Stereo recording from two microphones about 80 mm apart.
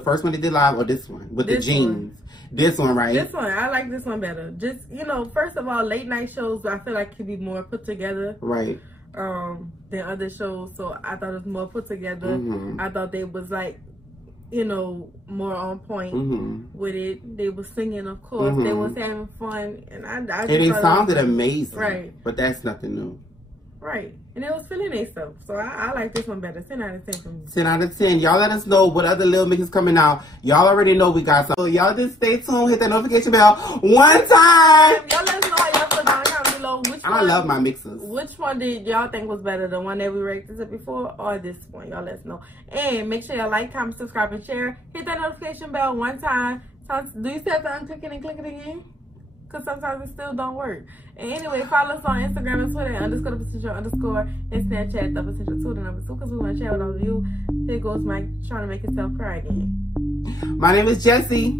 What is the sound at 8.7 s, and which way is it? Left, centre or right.
A woman's voice, right.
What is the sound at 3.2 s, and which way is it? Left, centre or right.
A woman's voice, right.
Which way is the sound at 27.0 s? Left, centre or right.
Left.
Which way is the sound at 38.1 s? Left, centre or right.
Centre.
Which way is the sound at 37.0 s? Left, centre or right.
Left.